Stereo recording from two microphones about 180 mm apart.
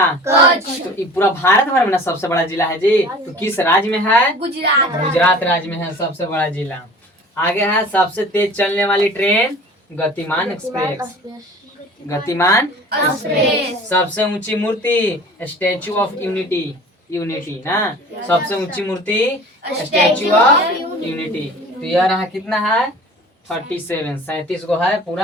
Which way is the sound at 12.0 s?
15° left (ahead or behind).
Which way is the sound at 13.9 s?
10° left (ahead or behind).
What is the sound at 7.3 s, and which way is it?
Speech, 10° left (ahead or behind).